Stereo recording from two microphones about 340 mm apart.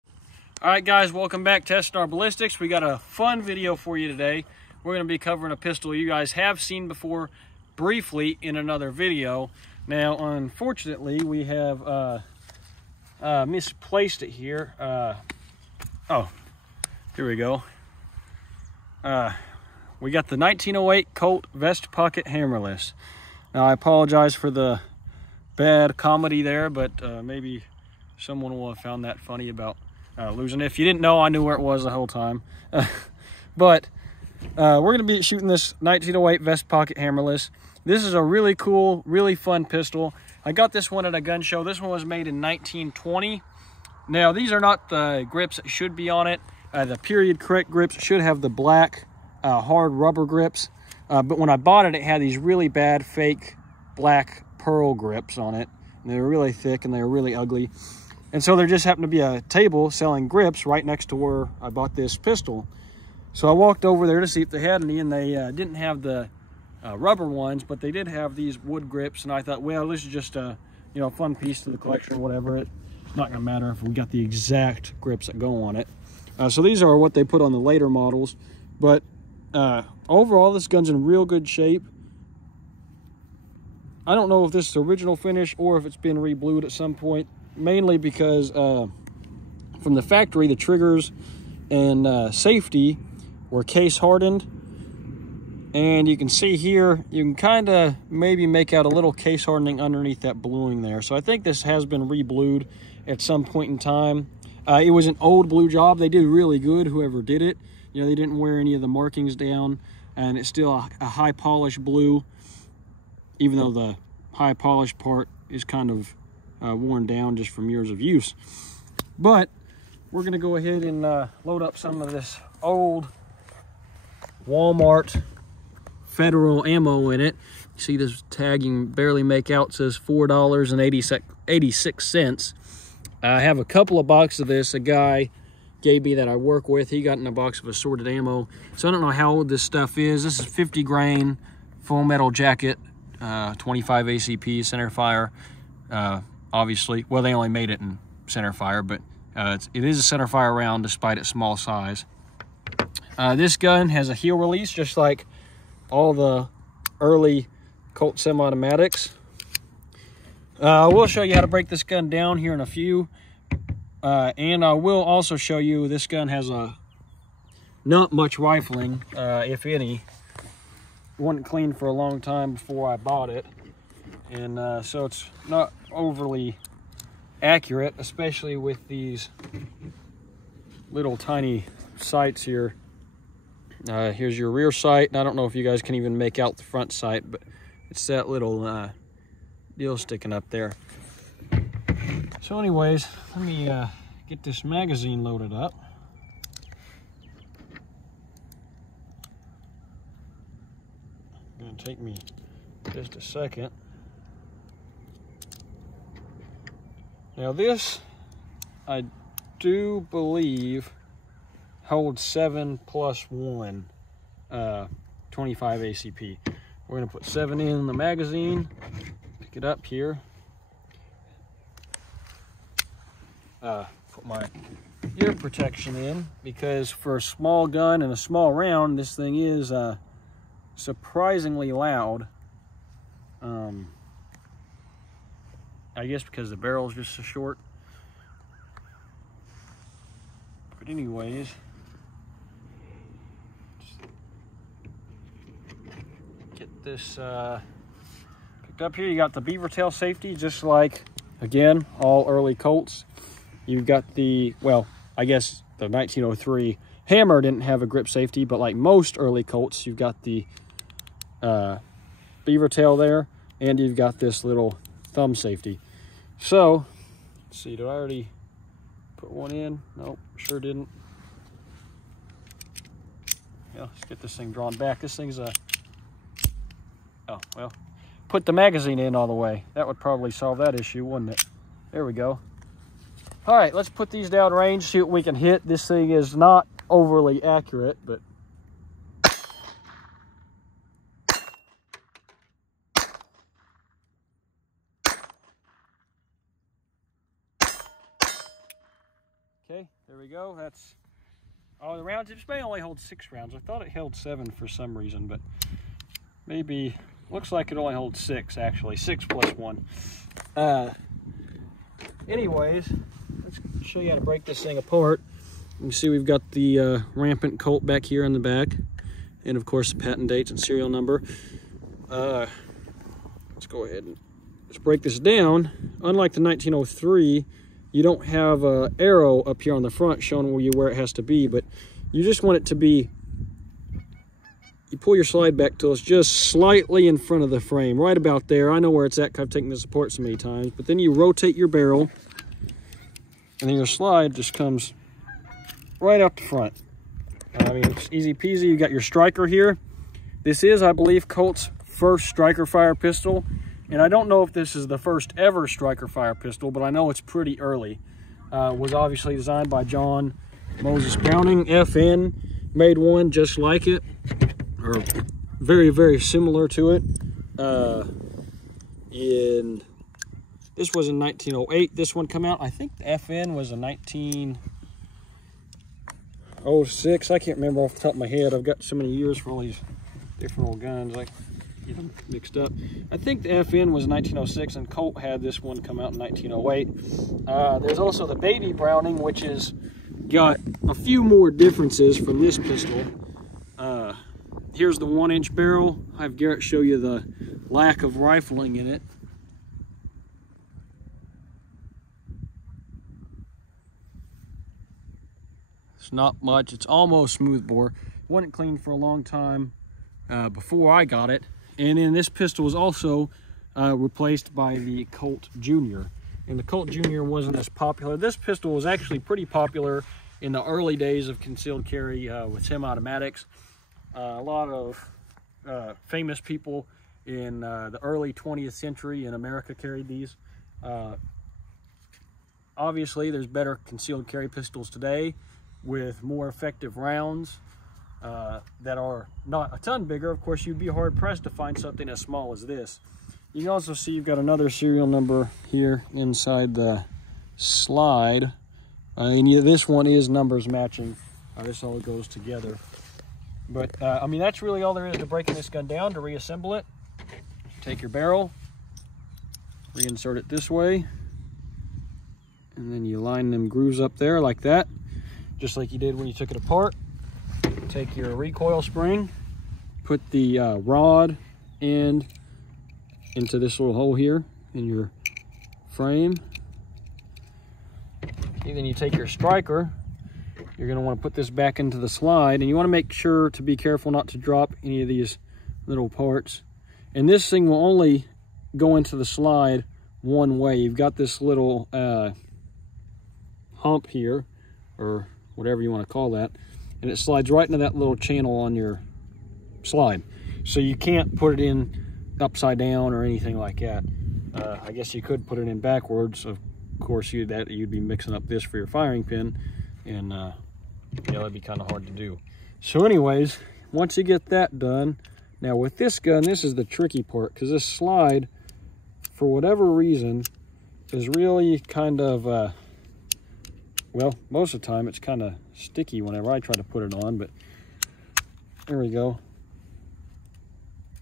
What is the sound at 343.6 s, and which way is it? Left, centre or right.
Speech, centre.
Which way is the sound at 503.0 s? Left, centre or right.
Centre.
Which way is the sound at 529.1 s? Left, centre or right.
Centre.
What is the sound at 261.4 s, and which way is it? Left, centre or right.
Speech, centre.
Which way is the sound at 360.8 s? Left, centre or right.
Centre.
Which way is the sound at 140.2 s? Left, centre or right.
Centre.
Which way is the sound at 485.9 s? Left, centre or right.
Centre.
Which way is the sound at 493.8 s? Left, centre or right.
Centre.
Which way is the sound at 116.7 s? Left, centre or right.
Right.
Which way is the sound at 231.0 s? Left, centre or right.
Centre.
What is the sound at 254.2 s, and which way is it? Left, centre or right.
Speech, centre.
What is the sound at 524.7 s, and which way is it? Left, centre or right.
Speech, centre.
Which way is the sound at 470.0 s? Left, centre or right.
Centre.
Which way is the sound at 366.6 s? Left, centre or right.
Right.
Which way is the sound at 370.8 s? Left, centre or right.
Right.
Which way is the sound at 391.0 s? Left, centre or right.
Centre.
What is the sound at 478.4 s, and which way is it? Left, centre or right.
Speech, centre.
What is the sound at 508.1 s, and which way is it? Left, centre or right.
Speech, centre.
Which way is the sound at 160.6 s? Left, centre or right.
Centre.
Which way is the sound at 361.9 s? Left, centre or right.
Right.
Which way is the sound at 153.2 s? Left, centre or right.
Centre.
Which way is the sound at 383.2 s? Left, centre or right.
Centre.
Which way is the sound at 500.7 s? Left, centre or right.
Centre.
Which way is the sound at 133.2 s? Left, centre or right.
Right.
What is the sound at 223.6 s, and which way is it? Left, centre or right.
Speech, centre.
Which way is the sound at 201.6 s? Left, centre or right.
Centre.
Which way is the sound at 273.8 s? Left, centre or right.
Centre.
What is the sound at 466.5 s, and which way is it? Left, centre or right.
Speech, centre.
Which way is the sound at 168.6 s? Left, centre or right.
Centre.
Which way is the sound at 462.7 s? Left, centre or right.
Centre.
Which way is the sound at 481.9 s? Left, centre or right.
Centre.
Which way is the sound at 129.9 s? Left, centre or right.
Centre.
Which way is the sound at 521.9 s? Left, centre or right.
Centre.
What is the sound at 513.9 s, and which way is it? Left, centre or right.
Speech, centre.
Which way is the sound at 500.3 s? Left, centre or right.
Right.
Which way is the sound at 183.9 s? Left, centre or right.
Centre.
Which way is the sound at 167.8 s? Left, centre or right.
Right.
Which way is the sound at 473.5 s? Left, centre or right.
Centre.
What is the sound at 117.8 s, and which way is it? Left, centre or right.
Speech, centre.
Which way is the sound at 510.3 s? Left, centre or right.
Centre.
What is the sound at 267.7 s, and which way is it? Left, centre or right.
Speech, centre.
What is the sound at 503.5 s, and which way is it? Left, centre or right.
Speech, centre.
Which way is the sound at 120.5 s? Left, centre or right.
Centre.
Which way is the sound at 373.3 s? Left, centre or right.
Centre.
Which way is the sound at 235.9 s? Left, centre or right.
Centre.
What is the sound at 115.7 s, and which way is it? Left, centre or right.
Speech, right.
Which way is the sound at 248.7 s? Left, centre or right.
Centre.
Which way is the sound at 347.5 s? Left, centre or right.
Centre.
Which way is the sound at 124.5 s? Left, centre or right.
Centre.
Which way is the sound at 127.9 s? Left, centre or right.
Centre.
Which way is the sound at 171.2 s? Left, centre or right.
Centre.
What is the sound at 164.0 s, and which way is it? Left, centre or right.
Speech, centre.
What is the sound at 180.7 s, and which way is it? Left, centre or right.
Speech, centre.